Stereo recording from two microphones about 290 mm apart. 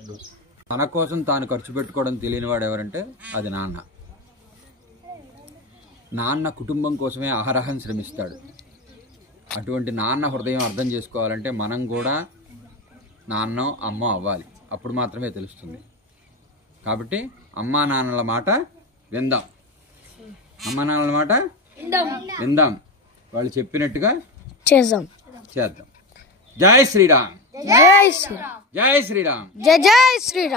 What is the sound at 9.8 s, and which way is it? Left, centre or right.
Speech, centre.